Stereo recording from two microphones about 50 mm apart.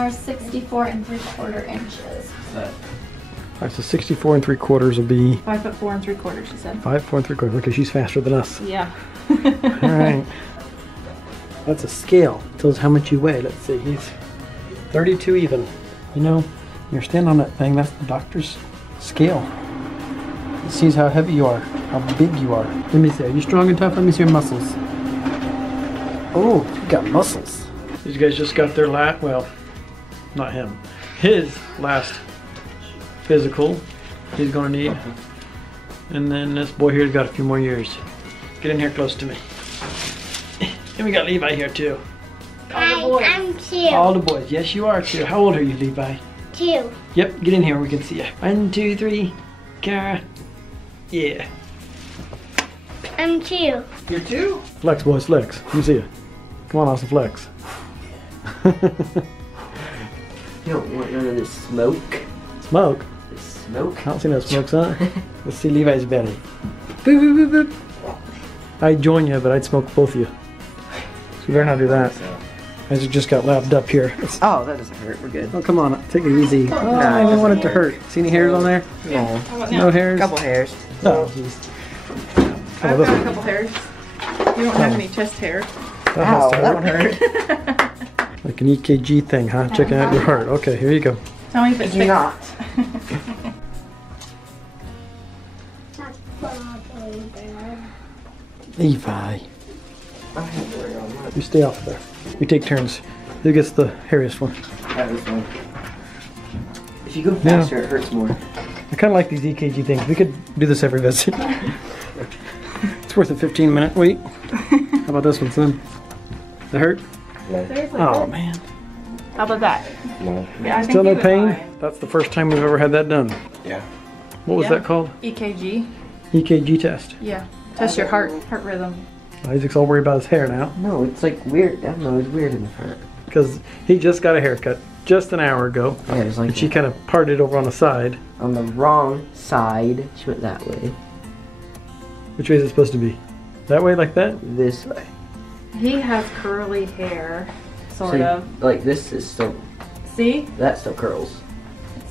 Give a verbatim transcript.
sixty-four and three quarter inches. All right, so sixty-four and three quarters will be five foot four and three quarters. She said. Five four and three quarters. Okay, she's faster than us. Yeah. All right. That's a scale. It tells how much you weigh. Let's see. He's thirty-two even. You know, you're standing on that thing. That's the doctor's scale. It sees how heavy you are, how big you are. Let me see. Are you strong and tough? Let me see your muscles. Oh, you got muscles. These guys just got their last. Well, not him. His last physical he's gonna need. And then this boy here's got a few more years. Get in here close to me. And we got Levi here too. All the boys. I'm two. All the boys. Yes, you are two. How old are you, Levi? Two. Yep, get in here, we can see you. One, two, three. Kara. Yeah. I'm two. You're two? Flex, boys, flex. Let me see you. Come on, Austin, flex. You don't want none of this smoke. Smoke? This smoke? I don't see no smoke, son. Let's see Levi's belly. Boop, boop, boop, boop. I'd join you, but I'd smoke both of you. So we better not do that. As it just got lapped up here. It's, oh, that doesn't hurt. We're good. Oh, come on. Take it easy. Oh, no, I didn't want it to hurt. See any hairs on there? No. No hairs? A couple hairs. Oh, jeez. I've got a couple hairs. You don't have any chest hair. That Ow, that one hurt. Like an E K G thing, huh? Checking out your heart. Okay, here you go. Tell me if it's not. Levi. You stay off there. We take turns. Who gets the hairiest one? Yeah, this one. If you go faster, yeah. It hurts more. I kind of like these E K G things. We could do this every visit. It's worth a fifteen minute wait. How about this one, son? Does that hurt? No. Oh, man. How about that? No. Yeah, I Still no pain? That's the first time we've ever had that done. Yeah. What was yeah. that called? E K G. E K G test. Yeah. Test your heart, heart rhythm. Isaac's all worried about his hair now. No, it's like weird. I don't know, it's weird in the front. Because he just got a haircut just an hour ago. Yeah, it's like and she kind of parted over on the side. On the wrong side. She went that way. Which way is it supposed to be? That way, like that? This way. He has curly hair, sort so, of. Like this is still... See? That still curls.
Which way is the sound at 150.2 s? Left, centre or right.
Centre.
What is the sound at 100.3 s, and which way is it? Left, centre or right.
Music, centre.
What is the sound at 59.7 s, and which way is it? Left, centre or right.
Music, centre.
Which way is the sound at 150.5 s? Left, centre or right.
Centre.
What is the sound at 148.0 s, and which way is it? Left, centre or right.
Speech, centre.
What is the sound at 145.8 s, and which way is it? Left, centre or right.
Speech, left.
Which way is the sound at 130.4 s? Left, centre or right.
Centre.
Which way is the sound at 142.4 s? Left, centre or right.
Centre.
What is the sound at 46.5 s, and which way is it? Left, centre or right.
A child's voice, centre.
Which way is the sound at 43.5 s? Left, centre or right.
Centre.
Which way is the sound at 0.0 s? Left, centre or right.
Centre.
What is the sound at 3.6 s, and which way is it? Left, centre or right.
Speech, centre.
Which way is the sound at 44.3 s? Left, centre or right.
Centre.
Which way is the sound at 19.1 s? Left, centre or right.
Centre.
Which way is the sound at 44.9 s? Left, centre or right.
Centre.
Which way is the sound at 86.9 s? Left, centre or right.
Centre.